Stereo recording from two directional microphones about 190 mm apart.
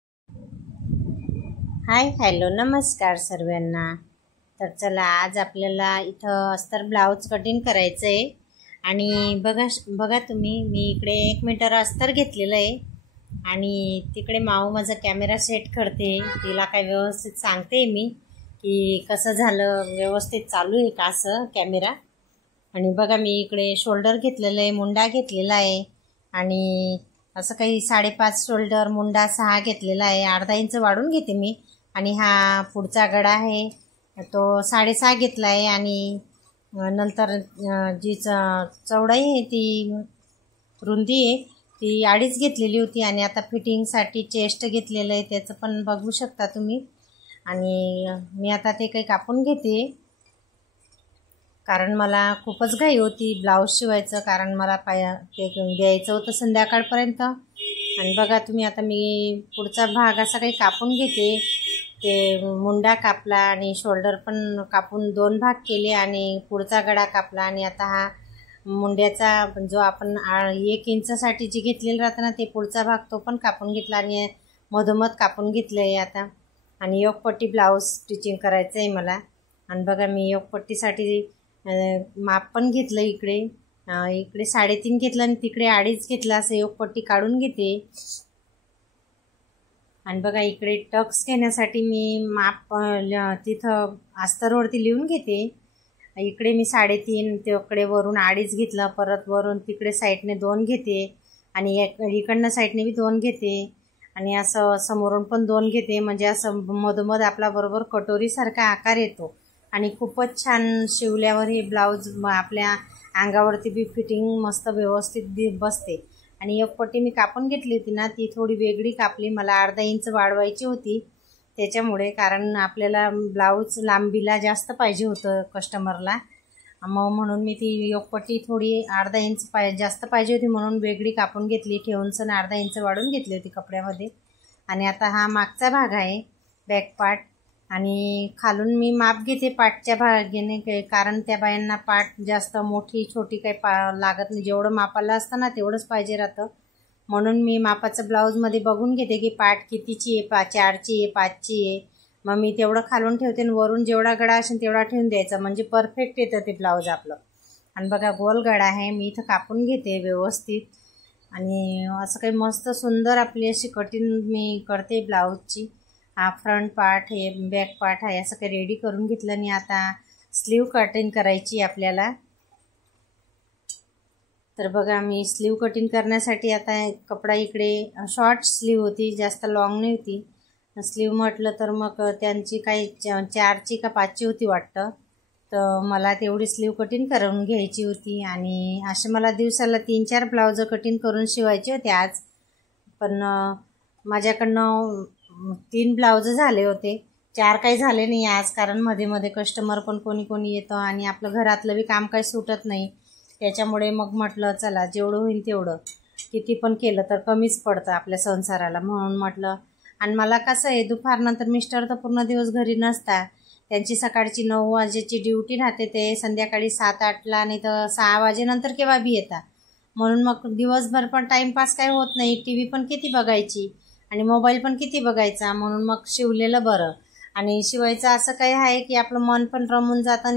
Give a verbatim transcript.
Hi hello नमस्कार सर्वांना। तर चला आज आपल्याला इथं अस्तर ब्लाउज कटिंग करायचं आहे आणि बघा बघा तुम्ही मी इकडे एक मीटर अस्तर घेतलेलं आहे आणि तिकडे माऊ माझा कॅमेरा सेट करते, तिला काय व्यवस्थित सांगते मी की कसं झालं, व्यवस्थित चालू आहे का असं कॅमेरा। आणि बघा मी इकडे शोल्डर घेतलेलं आहे, मुंडा घेतलेला आहे आणि असं काही साडेपाच शोल्डर मुंडा सहा घेतलेला आहे, अर्धा इंच वाढून घेते मी। आणि हा पुढचा गडा आहे तो साडेसहा घेतला आहे आणि नंतर जी चौडाई आहे ती रुंदी आहे ती अडीच घेतलेली होती आणि आता फिटिंगसाठी चेस्ट घेतलेलं आहे, त्याचं पण बघू शकता तुम्ही। आणि मी आता ते काही कापून घेते कारण मला खूपच घाई होती ब्लाऊज शिवायचं, कारण मला पाय ते द्यायचं होतं संध्याकाळपर्यंत। आणि बघा तुम्ही आता मी पुढचा भाग असा काही कापून घेते, ते मुंडा कापला आणि शोल्डर पण कापून दोन भाग केले आणि पुढचा गडा कापला। आणि आता हा मुंड्याचा जो आपण एक इंचासाठी जे घेतलेलं राहतं ना ते पुढचा भाग तो पण कापून घेतला आणि मधोमध कापून घेतलं आहे आता। आणि योगपट्टी ब्लाऊज स्टिचिंग करायचं आहे मला। आणि बघा मी योगपट्टीसाठी माप पण घेतलं, इकडे इकडे साडेतीन घेतलं आणि तिकडे अडीच घेतलं, असं योगपट्टी काढून घेते। आणि बघा इकडे टक्स घेण्यासाठी मी माप तिथं अस्तरवरती लिहून घेते। इकडे मी साडेतीन, तिकडे वरून अडीच घेतलं, परत वरून तिकडे साईडने दोन घेते आणि इकडनं साईडने बी दोन घेते आणि असं समोरून पण दोन घेते, म्हणजे असं मधोमध आपला बरोबर कटोरीसारखा आकार येतो आणि खूपच छान शिवल्यावर हे ब्लाऊज आपल्या अंगावरती बी फिटिंग मस्त व्यवस्थित बसते। आणि एक पट्टी मी कापून घेतली होती ना ती थोडी वेगळी कापली, मला अर्धा इंच वाढवायची होती त्याच्यामुळे, कारण आपल्याला ब्लाऊज लांबीला जास्त पाहिजे होतं कस्टमरला, मग म्हणून मी ती योगपट्टी थोडी अर्धा इंच पाय जास्त पाहिजे होती म्हणून वेगळी कापून घेतली, ठेवून सण अर्धा इंच वाढून घेतली होती कपड्यामध्ये। आणि आता हा मागचा भाग आहे बॅक पार्ट आणि खालून मी माप घेते पाठच्या भागाने, कारण त्या बायांना पाठ जास्त मोठी छोटी काही पा लागत नाही, जेवढं मापाला असतं ना तेवढंच पाहिजे राहतं, म्हणून मी मापाचं ब्लाऊजमध्ये बघून घेते की पाठ कितीची आहे, पा चारची आहे पाचची आहे, मग मी तेवढं खालून ठेवते आणि वरून जेवढा गडा असेल तेवढा ठेवून द्यायचा, म्हणजे परफेक्ट येतं ते ब्लाऊज आपलं। आणि बघा गोल गडा आहे, मी इथं कापून घेते व्यवस्थित आणि असं काही मस्त सुंदर आपली अशी कटिंग मी करते ब्लाऊजची। हा फ्रंट पार्ट हे बॅक पार्ट आहे असं काही रेडी करून घेतलं आणि आता स्लीव कटिंग करायची आपल्याला। तर बघा मी स्लीव कटिंग करण्यासाठी आता कपडा इकडे शॉर्ट स्लीव होती, जास्त लॉंग नाही होती स्लीव, म्हटलं तर मग त्यांची काही चारची का पाचची होती वाटतं, तर मला तेवढी स्लीव कटिंग करून घ्यायची होती। आणि असे मला दिवसाला तीन चार ब्लाउज कटिंग करून शिवायचे होते आज, पण माझ्याकडनं तीन ब्लाउज झाले होते, चार काही झाले नाही आज, कारण मध्ये मध्ये कस्टमर पण कोणी कोणी येतं आणि आपलं घरातलं बी काम काही सुटत नाही, त्याच्यामुळे मग म्हटलं चला जेवढं होईल तेवढं, किती पण केलं तर कमीच पडतं आपल्या संसाराला, म्हणून म्हटलं। आणि मला कसं आहे दुपारनंतर मिस्टर तर पूर्ण दिवस घरी नसतात, त्यांची सकाळची नऊ वाजेची ड्युटी राहते, ते संध्याकाळी सात आठला नाही तर सहा वाजेनंतर केव्हा बी येतात, म्हणून मग दिवसभर पण टाईमपास काही होत नाही, टी व्ही पण किती बघायची आणि मोबाईल पण किती बघायचा, म्हणून मग शिवलेलं बरं। आणि शिवायचं असं काही आहे की आपलं मन पण रमून जातं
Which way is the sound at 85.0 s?
Centre (ahead or behind).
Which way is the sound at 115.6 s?
15° left (ahead or behind).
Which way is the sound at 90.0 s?
20° left (ahead or behind).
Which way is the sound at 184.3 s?
15° left (ahead or behind).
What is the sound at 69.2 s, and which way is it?
Speech, 25° left (ahead or behind).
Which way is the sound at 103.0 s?
20° left (ahead or behind).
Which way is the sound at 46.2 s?
20° left (ahead or behind).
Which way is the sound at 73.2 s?
30° left (ahead or behind).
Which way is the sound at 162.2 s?
15° left (ahead or behind).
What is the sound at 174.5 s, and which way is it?
A woman's voice, 20° left (ahead or behind).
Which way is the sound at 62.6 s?
25° left (ahead or behind).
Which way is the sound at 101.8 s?
55° left (ahead or behind).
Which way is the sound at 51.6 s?
20° left (ahead or behind).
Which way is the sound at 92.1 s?
15° left (ahead or behind).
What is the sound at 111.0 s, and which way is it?
Speech, 15° left (ahead or behind).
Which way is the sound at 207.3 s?
15° left (ahead or behind).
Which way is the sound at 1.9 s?
20° left (ahead or behind).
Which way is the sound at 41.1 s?
20° left (ahead or behind).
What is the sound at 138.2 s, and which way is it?
Speech, 15° left (ahead or behind).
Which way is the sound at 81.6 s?
20° left (ahead or behind).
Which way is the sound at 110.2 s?
15° left (ahead or behind).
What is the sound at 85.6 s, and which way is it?
Speech, 25° left (ahead or behind).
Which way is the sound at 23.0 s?
20° left (ahead or behind).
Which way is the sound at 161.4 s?
15° left (ahead or behind).